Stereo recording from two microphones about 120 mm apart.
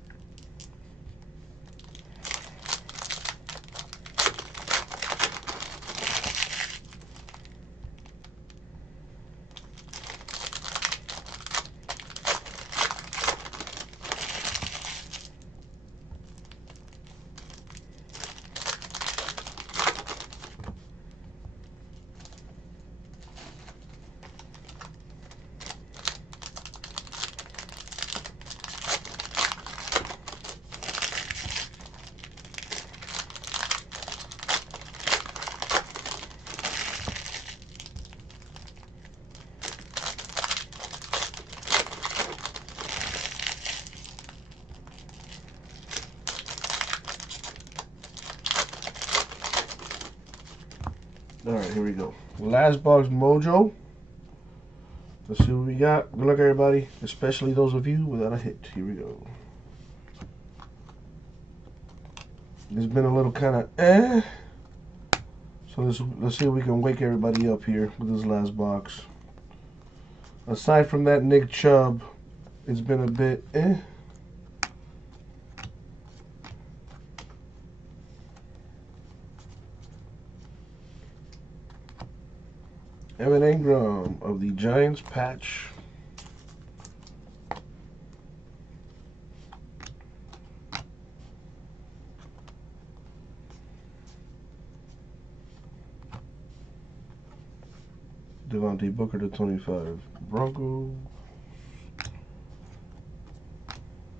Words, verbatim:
Alright, here we go. Last box mojo. Let's see what we got. Good luck, everybody, especially those of you without a hit. Here we go. It's been a little kind of eh. So let's, let's see if we can wake everybody up here with this last box. Aside from that Nick Chubb, it's been a bit eh. Evan Engram of the Giants patch. Devontae Booker to twenty-five. Broncos.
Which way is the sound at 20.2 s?
5° right (ahead or behind).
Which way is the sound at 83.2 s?
5° left (ahead or behind).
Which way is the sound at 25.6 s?
5° right (ahead or behind).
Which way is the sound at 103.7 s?
30° right (ahead or behind).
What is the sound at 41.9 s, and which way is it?
Crumpling, 5° right (ahead or behind).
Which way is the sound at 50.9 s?
20° right (ahead or behind).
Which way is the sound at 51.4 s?
Centre (ahead or behind).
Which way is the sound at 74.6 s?
25° right (ahead or behind).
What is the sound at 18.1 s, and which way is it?
Crumpling, 5° right (ahead or behind).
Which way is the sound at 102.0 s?
20° right (ahead or behind).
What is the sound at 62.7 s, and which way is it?
Speech, 5° left (ahead or behind).